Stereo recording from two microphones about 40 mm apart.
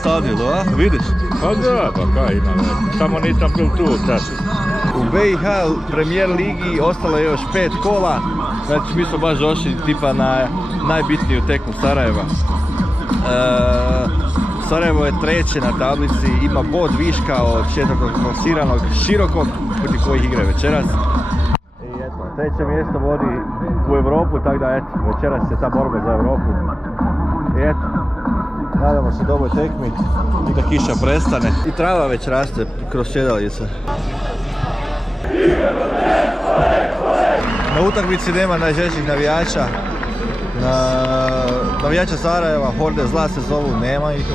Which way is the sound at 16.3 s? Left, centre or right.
Left.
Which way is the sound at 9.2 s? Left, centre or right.
Left.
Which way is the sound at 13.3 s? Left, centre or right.
Left.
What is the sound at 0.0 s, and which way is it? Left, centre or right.
Speech, centre.